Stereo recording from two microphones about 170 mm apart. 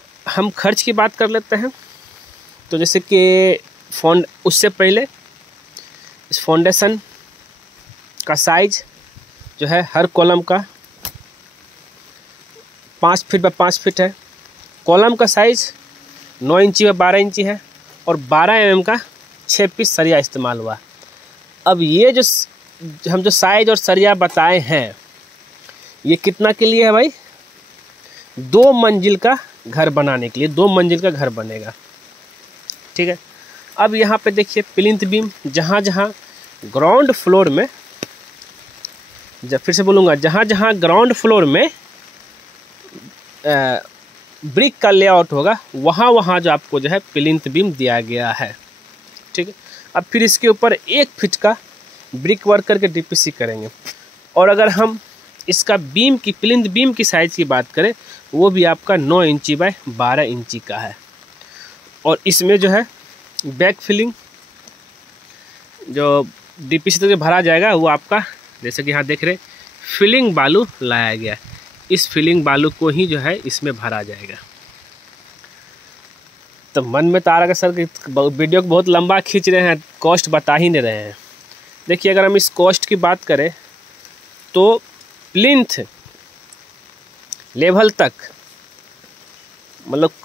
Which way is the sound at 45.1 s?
10° right (ahead or behind).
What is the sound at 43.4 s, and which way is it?
Speech, 15° right (ahead or behind).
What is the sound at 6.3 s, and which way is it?
Speech, 15° right (ahead or behind).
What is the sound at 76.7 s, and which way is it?
Speech, 20° right (ahead or behind).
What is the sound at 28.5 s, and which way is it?
Speech, 15° right (ahead or behind).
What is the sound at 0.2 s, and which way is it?
Speech, 10° right (ahead or behind).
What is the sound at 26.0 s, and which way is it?
Speech, 15° right (ahead or behind).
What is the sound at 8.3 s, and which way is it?
Speech, 20° right (ahead or behind).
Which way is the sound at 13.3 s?
25° right (ahead or behind).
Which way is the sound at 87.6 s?
10° right (ahead or behind).